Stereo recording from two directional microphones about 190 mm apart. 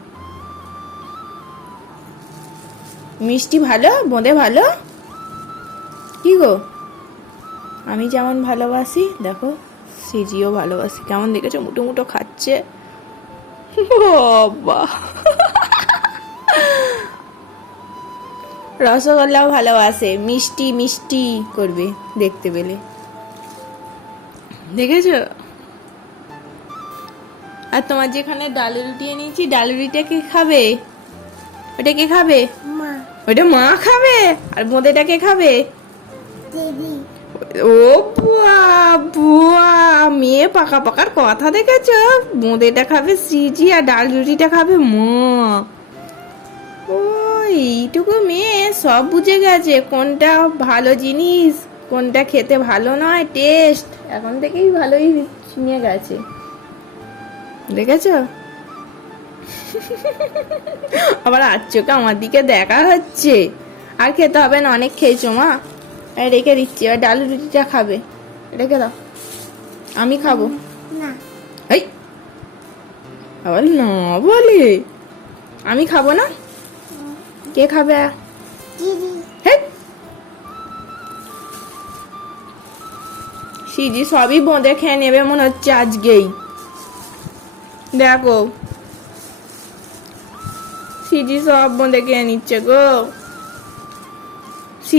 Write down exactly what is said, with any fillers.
মিষ্টি ভালো, বোঁদে ভালো? কি গো, আমি যেমন ভালোবাসি দেখো সিজিও ভালোবাসি। কেমন দেখেছো, মুটো মুটো খাচ্ছে। রসগোল্লাও ভালোবাসে, মিষ্টি মিষ্টি করবে দেখতে পেলে, দেখেছো? আর তোমার যেখানে ডাল রুটি এনেছি, ডাল রুটিটা কে খাবে? ওটা কে খাবে? মা। ওটা মা খাবে। আর বোঁদেটা কে খাবে? দিদি। ও বুয়া, মেয়ে পাকা পাকার কথা দেখেছো? বোঁদেটা খাবে সিজি আর ডাল রুটিটা খাবে মা। ও এইটুকু মেয়ে সব বুঝে গেছে কোনটা ভালো জিনিস, কোনটা খেতে ভালো নয়, টেস্ট এখন থেকেই ভালোই চিনে গেছে, দেখেছো? আবার আর চোখে আমার দিকে দেখা হচ্ছে। আর খেতে হবে না, অনেক খেয়েছো মা, রেখে দিচ্ছি। এবার ডাল রুটিটা খাবে, রেখে দাও, আমি খাবো না। এই আবার না বলে, আমি খাবো না, কে খাবে? সিজি সবই বোঁদে খেয়ে নেবে মনে হচ্ছে আজকেই। দেখো সিজি সব বোঁদে খেয়ে নিচ্ছে গো।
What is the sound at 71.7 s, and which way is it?
Speech, 50° left (ahead or behind).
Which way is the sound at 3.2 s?
45° left (ahead or behind).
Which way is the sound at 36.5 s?
15° right (ahead or behind).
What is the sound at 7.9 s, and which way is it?
A woman's voice, 45° left (ahead or behind).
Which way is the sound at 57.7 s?
55° left (ahead or behind).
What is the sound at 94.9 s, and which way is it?
Music, 55° left (ahead or behind).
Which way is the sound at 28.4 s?
25° left (ahead or behind).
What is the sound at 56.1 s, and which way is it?
Speech, 60° left (ahead or behind).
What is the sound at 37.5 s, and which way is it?
A child's voice, 55° left (ahead or behind).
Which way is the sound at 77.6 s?
50° left (ahead or behind).